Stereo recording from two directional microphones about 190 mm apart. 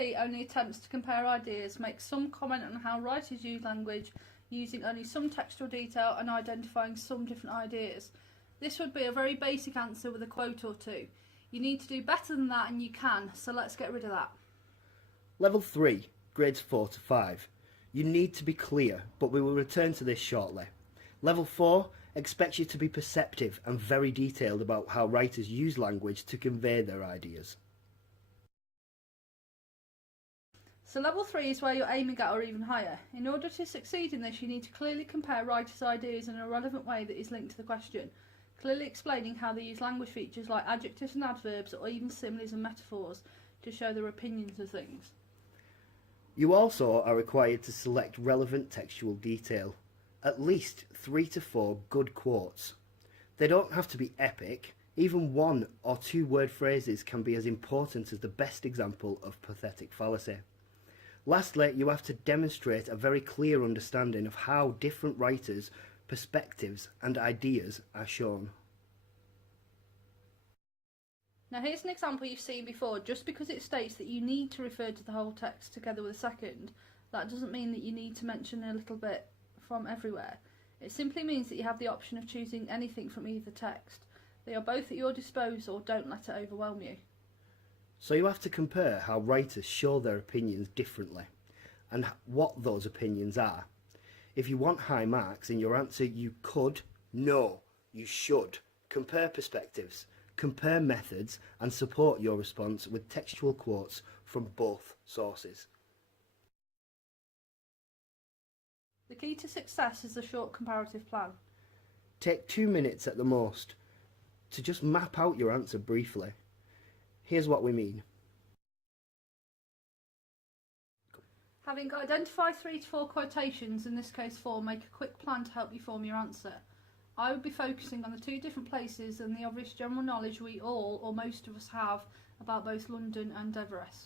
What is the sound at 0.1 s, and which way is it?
A woman's voice, 25° left (ahead or behind).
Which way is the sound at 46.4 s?
40° left (ahead or behind).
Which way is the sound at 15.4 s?
30° left (ahead or behind).